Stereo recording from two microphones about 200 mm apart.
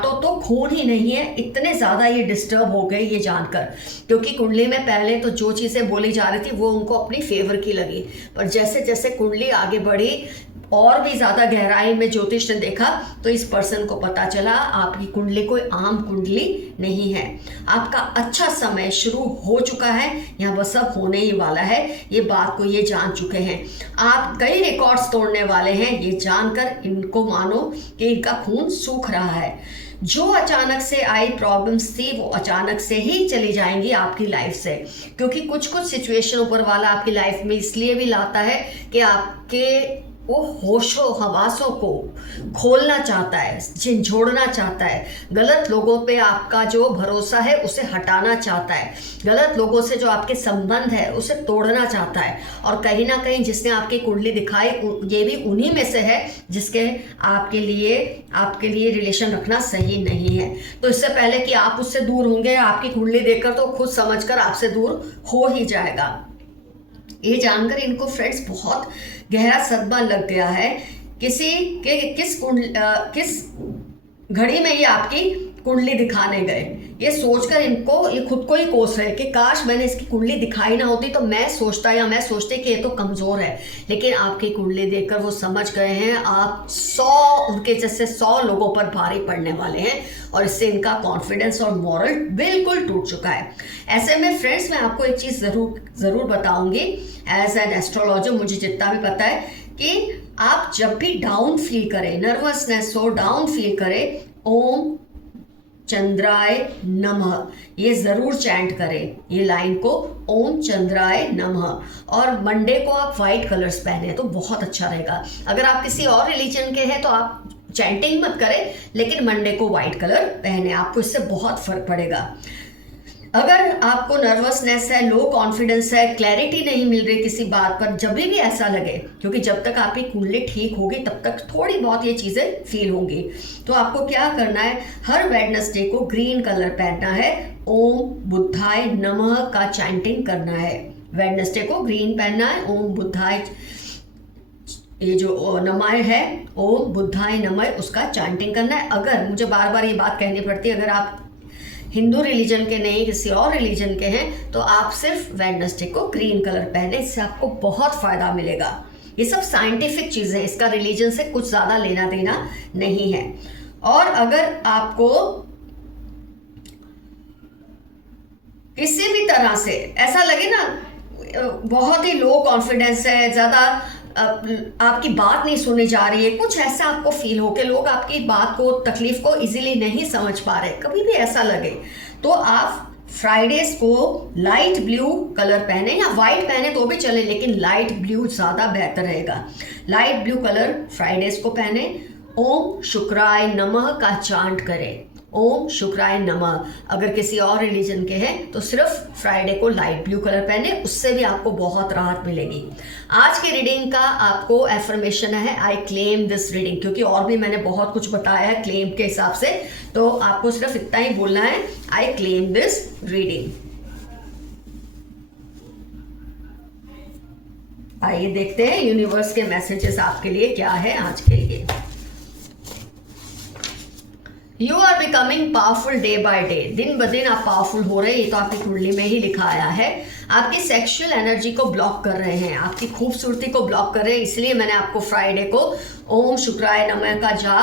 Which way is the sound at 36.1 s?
50° left (ahead or behind).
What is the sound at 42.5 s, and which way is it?
A woman's voice, 45° left (ahead or behind).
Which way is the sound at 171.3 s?
45° left (ahead or behind).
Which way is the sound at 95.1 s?
50° left (ahead or behind).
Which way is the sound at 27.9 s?
50° left (ahead or behind).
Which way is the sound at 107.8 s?
50° left (ahead or behind).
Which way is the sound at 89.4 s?
50° left (ahead or behind).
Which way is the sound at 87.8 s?
45° left (ahead or behind).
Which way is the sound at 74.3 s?
50° left (ahead or behind).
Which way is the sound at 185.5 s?
50° left (ahead or behind).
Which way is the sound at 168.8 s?
45° left (ahead or behind).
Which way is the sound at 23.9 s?
50° left (ahead or behind).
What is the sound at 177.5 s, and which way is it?
Speech, 50° left (ahead or behind).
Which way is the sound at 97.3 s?
50° left (ahead or behind).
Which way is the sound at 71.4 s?
50° left (ahead or behind).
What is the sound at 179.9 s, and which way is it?
Speech, 50° left (ahead or behind).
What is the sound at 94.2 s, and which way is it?
Speech, 50° left (ahead or behind).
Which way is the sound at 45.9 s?
50° left (ahead or behind).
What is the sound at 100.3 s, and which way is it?
A woman's voice, 45° left (ahead or behind).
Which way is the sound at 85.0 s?
45° left (ahead or behind).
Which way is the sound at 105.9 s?
45° left (ahead or behind).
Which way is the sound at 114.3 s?
50° left (ahead or behind).